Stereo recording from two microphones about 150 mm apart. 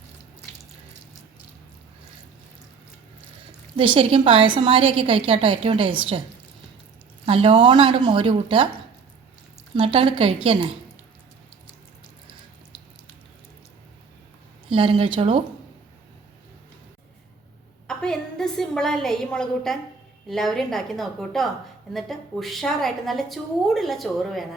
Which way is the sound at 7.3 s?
35° right (ahead or behind).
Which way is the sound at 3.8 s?
35° right (ahead or behind).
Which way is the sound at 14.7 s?
35° right (ahead or behind).